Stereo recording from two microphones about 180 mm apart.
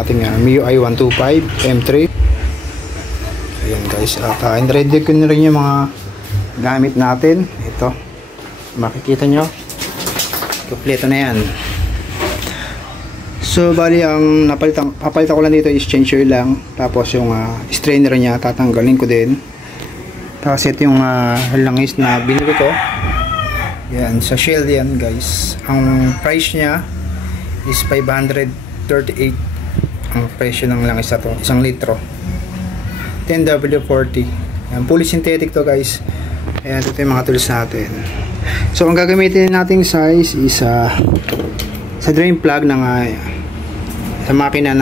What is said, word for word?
ating uh, M I U I one twenty-five M three. Ayan guys, at uh, in-ready ko na rin yung mga gamit natin. Ito, makikita nyo, kompleto na yan. So bali ang napalitan, papalitan ko lang dito is changer lang, tapos yung uh, strainer nya tatanggalin ko din. Tapos ito yung uh, langis na binili ko, yan, sa Shell yan guys. Ang price nya is five hundred thirty-eight ang presyo ng langis na to, isang litro, ten W forty. Yan, fully synthetic to guys. Ayan, ito yung mga tools natin. So ang gagamitin nating size is uh, sa drain plug ng uh, sa makina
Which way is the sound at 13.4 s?
Centre (ahead or behind).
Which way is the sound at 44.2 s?
Centre (ahead or behind).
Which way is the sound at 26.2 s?
20° left (ahead or behind).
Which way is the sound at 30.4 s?
15° left (ahead or behind).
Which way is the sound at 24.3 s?
20° left (ahead or behind).